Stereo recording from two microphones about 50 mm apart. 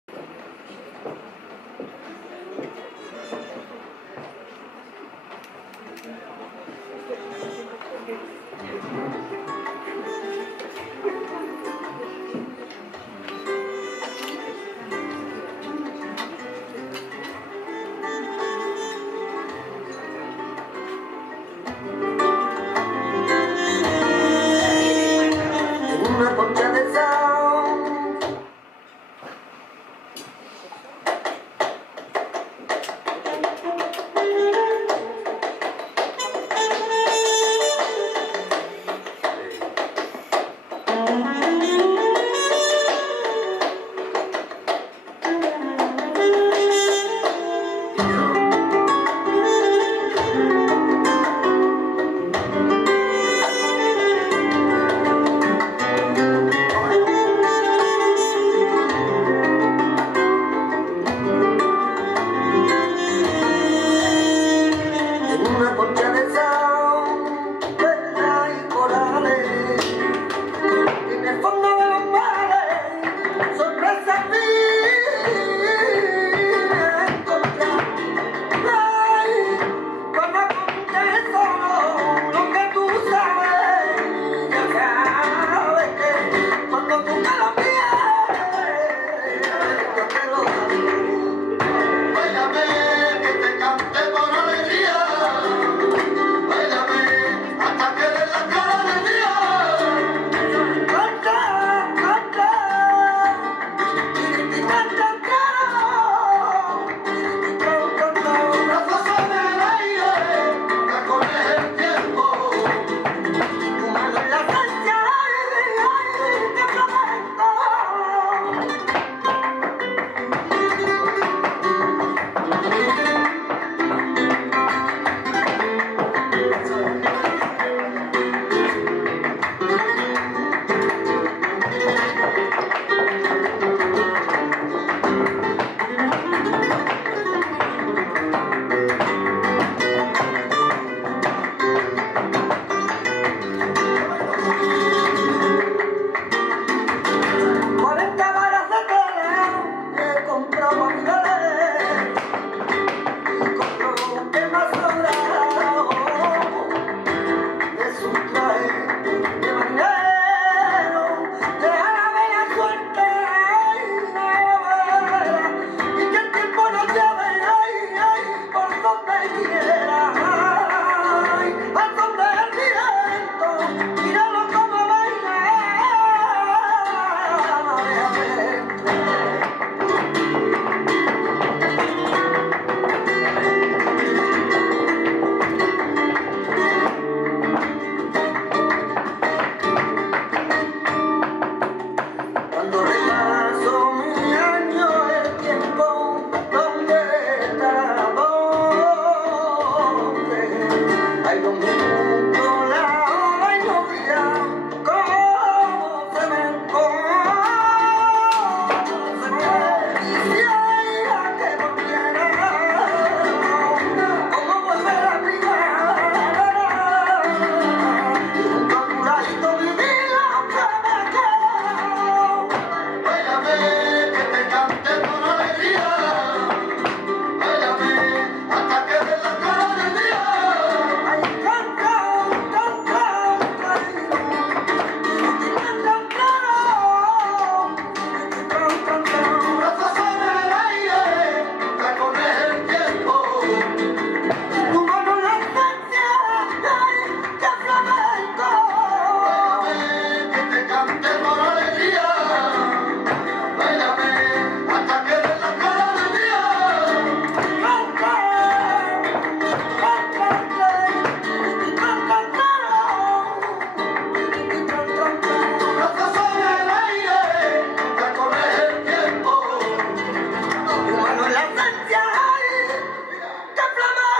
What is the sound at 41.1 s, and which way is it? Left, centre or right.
Music, right.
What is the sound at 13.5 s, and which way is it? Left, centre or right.
Music, right.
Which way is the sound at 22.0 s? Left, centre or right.
Right.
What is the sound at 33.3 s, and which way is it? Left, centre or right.
Music, centre.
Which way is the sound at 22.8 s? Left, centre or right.
Right.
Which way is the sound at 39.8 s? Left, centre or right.
Right.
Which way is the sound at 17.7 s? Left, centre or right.
Centre.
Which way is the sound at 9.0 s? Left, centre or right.
Right.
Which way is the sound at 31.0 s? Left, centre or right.
Right.